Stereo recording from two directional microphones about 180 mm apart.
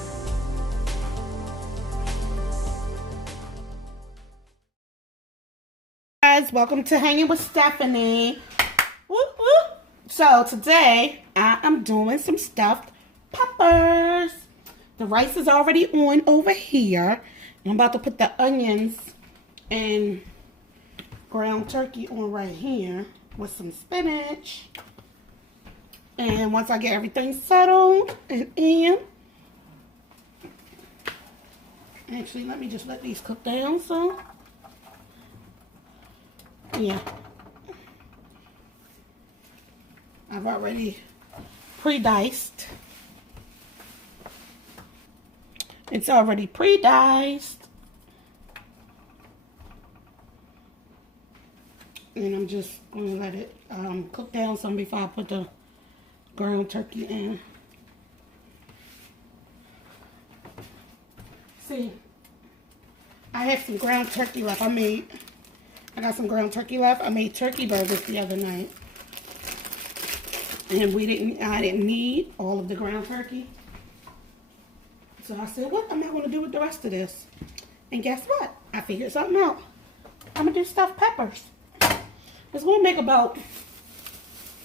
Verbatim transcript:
Guys, welcome to Hanging with Stephanie. Woo, woo. So today I am doing some stuffed peppers. The rice is already on over here. I'm about to put the onions and ground turkey on right here with some spinach. And once I get everything settled and in, actually let me just let these cook down some. Yeah, I've already pre-diced. It's already pre-diced. And I'm just going to let it um, cook down some before I put the ground turkey in. See, I have some ground turkey left. I made, I got some ground turkey left. I made turkey burgers the other night. And we didn't, I didn't need all of the ground turkey. So I said, what am I going to do with the rest of this? And guess what? I figured something out. I'm going to do stuffed peppers. It's going to make about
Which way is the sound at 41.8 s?
35° right (ahead or behind).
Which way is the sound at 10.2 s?
30° right (ahead or behind).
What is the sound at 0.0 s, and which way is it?
Music, centre (ahead or behind).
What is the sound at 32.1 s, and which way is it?
A woman's voice, 45° right (ahead or behind).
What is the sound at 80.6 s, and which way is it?
Speech, 25° right (ahead or behind).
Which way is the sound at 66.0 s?
40° right (ahead or behind).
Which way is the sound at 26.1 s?
50° right (ahead or behind).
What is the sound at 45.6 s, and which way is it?
Speech, 40° right (ahead or behind).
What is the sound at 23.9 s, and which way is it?
Speech, 35° right (ahead or behind).